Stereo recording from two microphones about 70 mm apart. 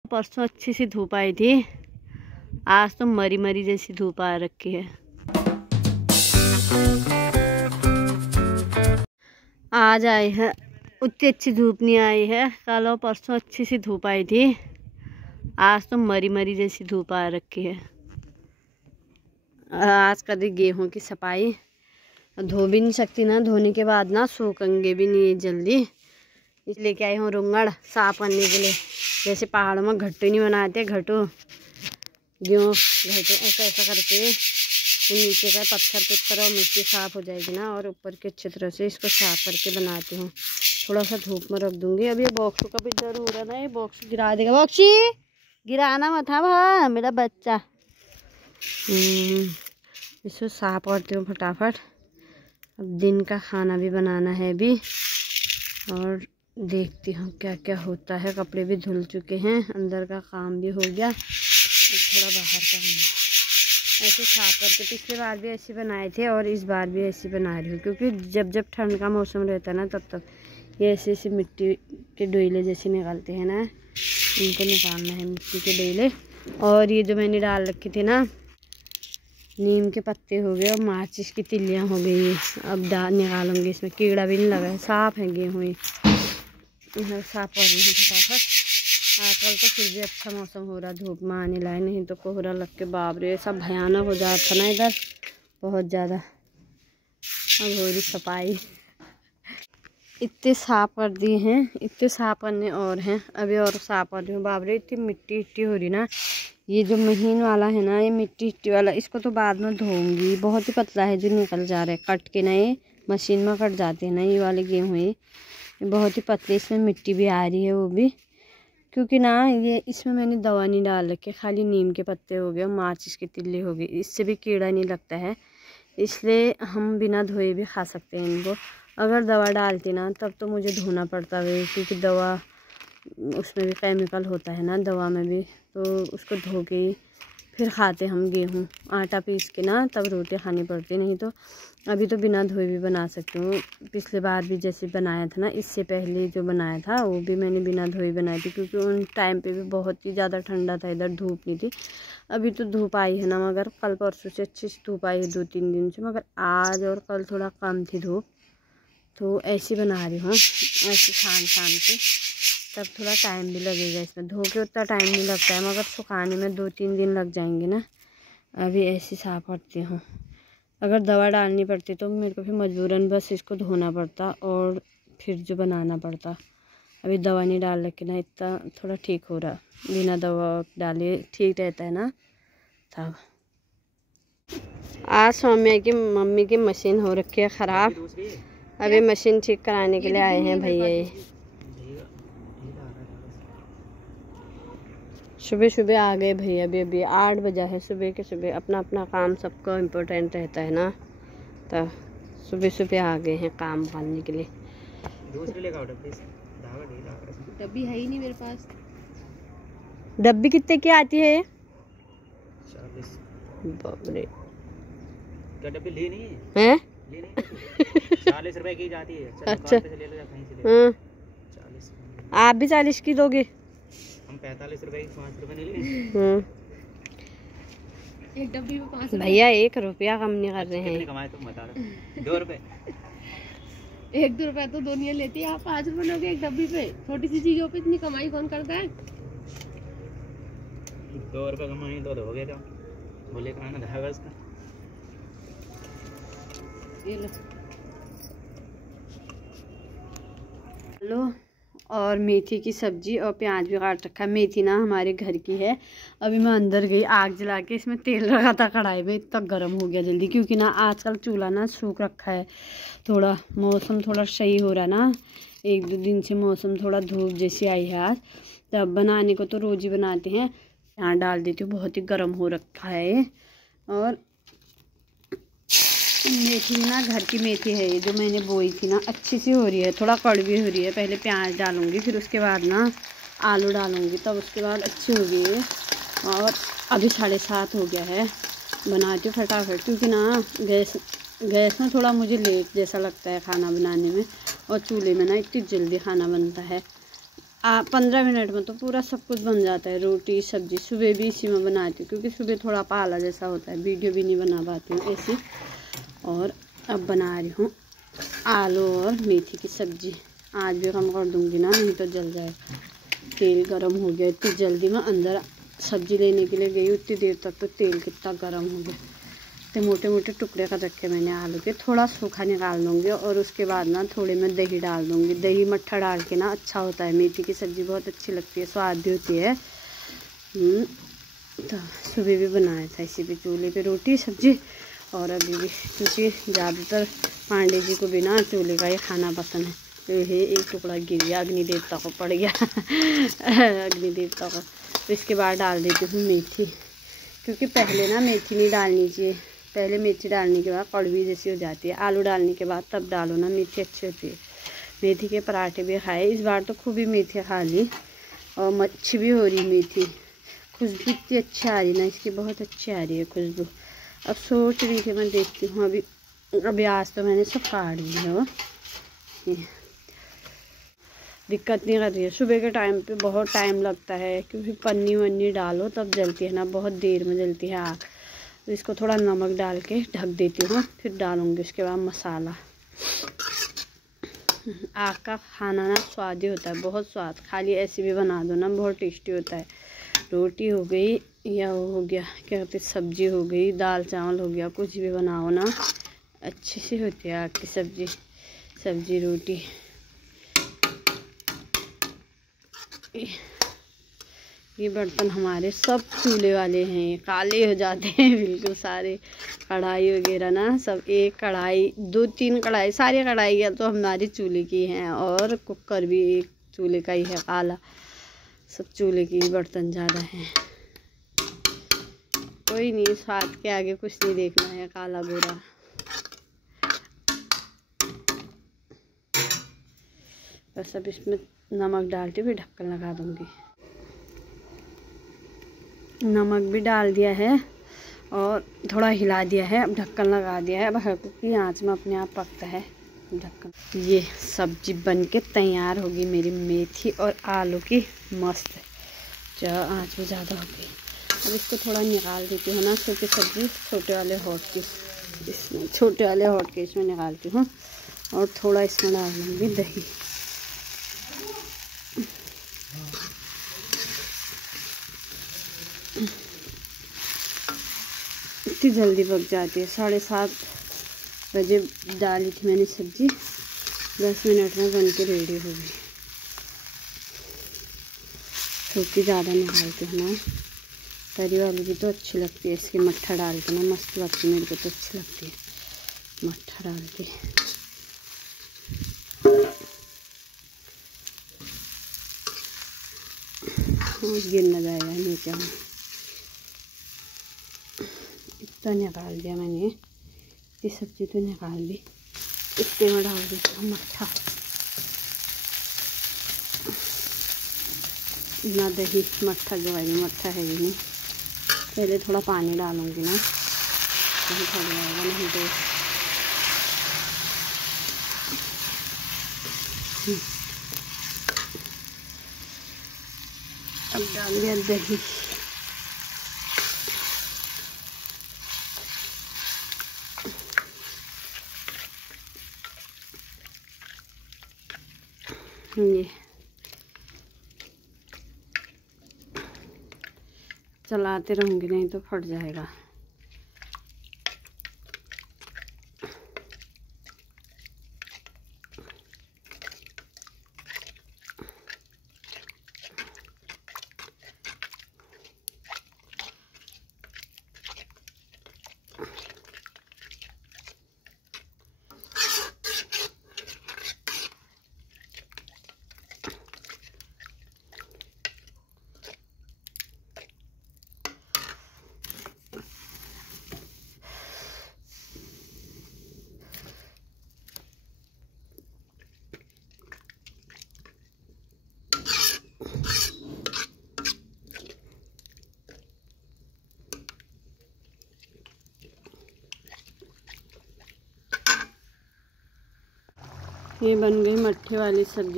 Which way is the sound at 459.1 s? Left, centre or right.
Right.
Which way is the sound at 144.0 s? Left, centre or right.
Left.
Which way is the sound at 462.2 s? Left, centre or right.
Right.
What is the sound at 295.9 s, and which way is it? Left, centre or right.
Stir, right.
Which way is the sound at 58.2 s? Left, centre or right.
Right.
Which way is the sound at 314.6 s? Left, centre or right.
Right.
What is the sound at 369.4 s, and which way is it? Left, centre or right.
Speech, right.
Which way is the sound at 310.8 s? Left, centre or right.
Right.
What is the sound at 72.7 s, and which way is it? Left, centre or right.
A woman's voice, right.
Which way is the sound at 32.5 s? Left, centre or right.
Right.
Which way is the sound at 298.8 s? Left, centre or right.
Right.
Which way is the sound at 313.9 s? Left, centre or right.
Right.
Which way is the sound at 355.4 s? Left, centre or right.
Centre.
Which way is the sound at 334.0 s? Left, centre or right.
Right.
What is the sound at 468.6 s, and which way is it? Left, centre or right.
Speech, right.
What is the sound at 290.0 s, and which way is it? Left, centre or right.
Speech, right.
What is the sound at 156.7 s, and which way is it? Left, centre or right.
Speech, left.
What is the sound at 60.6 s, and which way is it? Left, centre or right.
Speech, right.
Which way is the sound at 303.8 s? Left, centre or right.
Right.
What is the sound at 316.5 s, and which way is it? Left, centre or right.
Speech, right.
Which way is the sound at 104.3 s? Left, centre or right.
Right.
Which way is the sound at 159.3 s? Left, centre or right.
Left.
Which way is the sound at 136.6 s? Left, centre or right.
Left.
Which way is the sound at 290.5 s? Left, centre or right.
Right.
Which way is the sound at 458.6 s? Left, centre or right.
Right.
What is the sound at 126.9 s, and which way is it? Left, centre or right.
Speech, left.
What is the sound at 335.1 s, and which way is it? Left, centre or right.
Stir, right.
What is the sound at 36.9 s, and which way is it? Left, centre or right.
Speech, centre.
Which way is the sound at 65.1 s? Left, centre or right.
Right.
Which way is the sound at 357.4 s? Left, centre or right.
Right.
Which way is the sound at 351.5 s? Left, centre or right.
Centre.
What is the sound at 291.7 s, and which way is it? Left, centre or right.
Stir, right.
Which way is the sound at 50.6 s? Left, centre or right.
Right.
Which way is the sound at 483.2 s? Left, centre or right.
Right.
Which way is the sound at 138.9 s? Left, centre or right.
Left.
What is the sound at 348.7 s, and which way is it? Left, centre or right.
Speech, right.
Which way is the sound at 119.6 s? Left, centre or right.
Left.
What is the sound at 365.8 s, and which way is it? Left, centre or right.
Speech, right.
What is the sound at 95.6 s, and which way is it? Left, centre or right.
Speech, right.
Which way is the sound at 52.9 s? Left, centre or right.
Right.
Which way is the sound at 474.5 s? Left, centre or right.
Right.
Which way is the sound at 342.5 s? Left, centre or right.
Centre.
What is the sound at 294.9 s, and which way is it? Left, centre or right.
Speech, right.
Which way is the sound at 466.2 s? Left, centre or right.
Right.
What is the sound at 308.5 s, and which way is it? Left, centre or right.
Speech, right.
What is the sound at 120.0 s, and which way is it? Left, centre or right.
Speech, left.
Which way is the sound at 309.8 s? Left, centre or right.
Right.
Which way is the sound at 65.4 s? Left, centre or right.
Right.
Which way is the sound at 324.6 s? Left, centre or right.
Right.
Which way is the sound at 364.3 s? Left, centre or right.
Right.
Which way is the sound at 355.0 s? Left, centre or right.
Right.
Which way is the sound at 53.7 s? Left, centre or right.
Right.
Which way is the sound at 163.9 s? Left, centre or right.
Left.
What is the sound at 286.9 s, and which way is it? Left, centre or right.
Stir, right.